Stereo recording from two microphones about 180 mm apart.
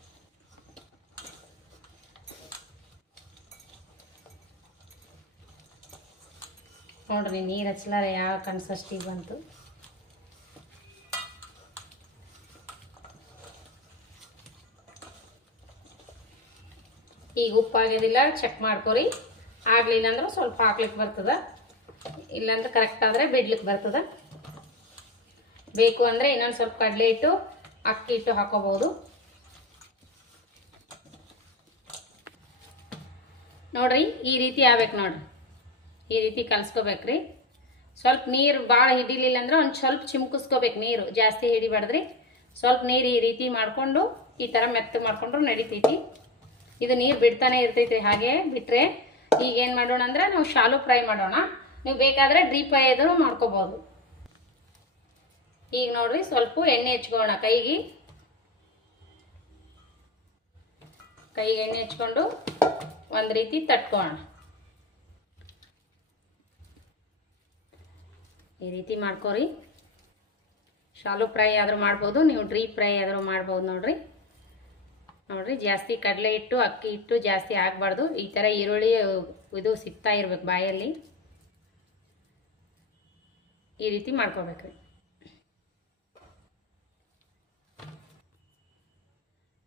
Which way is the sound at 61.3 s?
70° left (ahead or behind).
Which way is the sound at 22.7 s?
50° left (ahead or behind).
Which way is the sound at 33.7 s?
70° left (ahead or behind).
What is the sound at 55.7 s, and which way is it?
A woman's voice, 60° left (ahead or behind).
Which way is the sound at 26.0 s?
50° left (ahead or behind).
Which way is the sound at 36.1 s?
70° left (ahead or behind).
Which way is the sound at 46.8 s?
65° left (ahead or behind).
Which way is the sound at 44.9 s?
65° left (ahead or behind).